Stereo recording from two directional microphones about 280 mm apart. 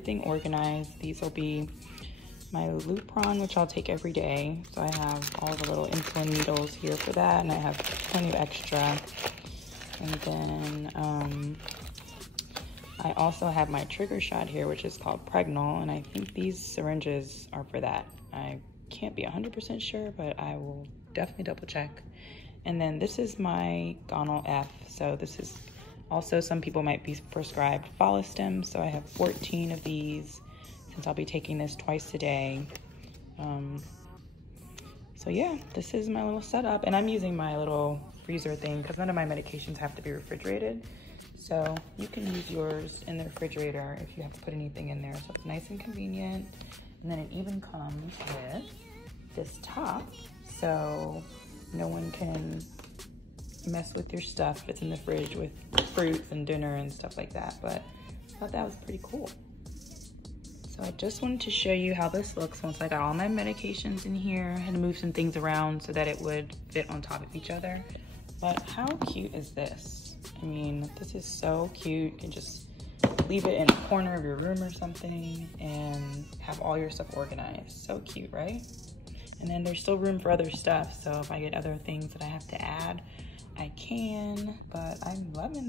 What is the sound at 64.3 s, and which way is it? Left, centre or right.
Speech, centre.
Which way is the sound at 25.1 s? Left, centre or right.
Centre.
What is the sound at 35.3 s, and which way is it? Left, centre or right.
Speech, centre.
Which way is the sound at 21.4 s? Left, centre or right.
Centre.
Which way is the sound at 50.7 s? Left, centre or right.
Centre.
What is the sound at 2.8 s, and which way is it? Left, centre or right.
Speech, centre.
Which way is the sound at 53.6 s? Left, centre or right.
Centre.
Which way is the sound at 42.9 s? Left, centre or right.
Centre.